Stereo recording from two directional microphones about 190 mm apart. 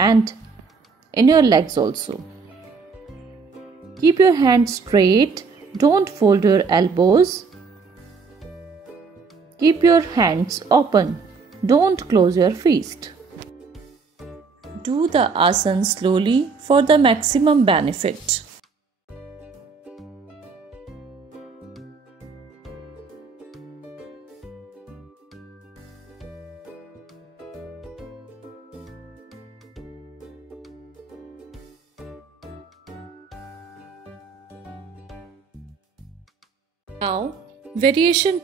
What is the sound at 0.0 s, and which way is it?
Music, 20° right (ahead or behind).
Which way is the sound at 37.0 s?
25° right (ahead or behind).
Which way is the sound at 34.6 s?
Centre (ahead or behind).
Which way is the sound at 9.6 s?
20° right (ahead or behind).